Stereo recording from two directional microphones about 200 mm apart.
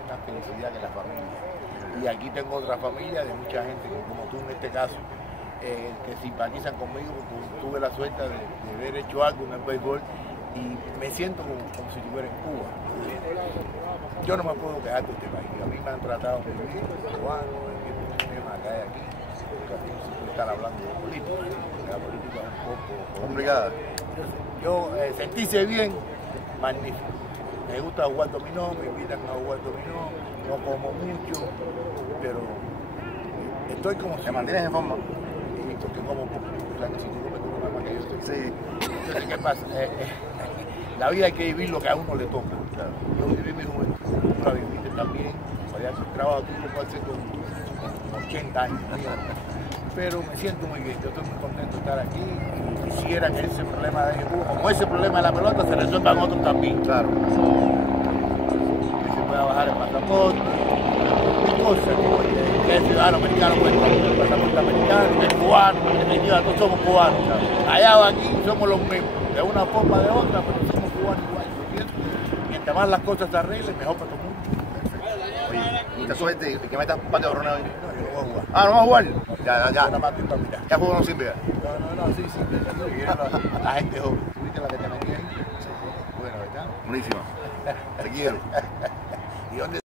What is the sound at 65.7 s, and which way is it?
Speech, 35° right (ahead or behind).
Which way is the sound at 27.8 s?
10° left (ahead or behind).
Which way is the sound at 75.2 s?
45° right (ahead or behind).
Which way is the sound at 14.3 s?
10° left (ahead or behind).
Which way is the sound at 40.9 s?
5° left (ahead or behind).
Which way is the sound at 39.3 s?
5° left (ahead or behind).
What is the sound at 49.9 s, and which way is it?
Speech, 10° left (ahead or behind).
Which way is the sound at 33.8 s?
10° left (ahead or behind).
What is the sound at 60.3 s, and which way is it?
Vehicle, 30° right (ahead or behind).